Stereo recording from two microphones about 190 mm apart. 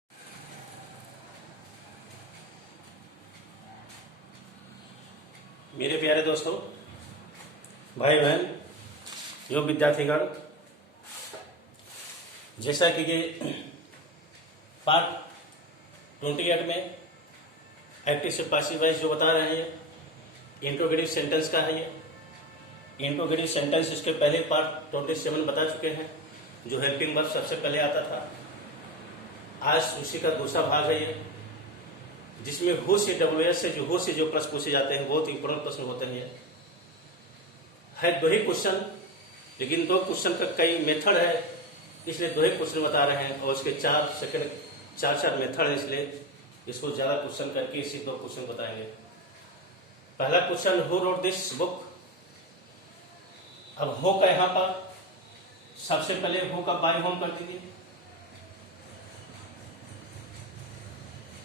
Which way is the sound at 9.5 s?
5° left (ahead or behind).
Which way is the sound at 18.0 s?
45° left (ahead or behind).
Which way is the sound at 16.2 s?
40° left (ahead or behind).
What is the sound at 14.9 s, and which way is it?
A man's voice, 30° left (ahead or behind).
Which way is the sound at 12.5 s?
25° left (ahead or behind).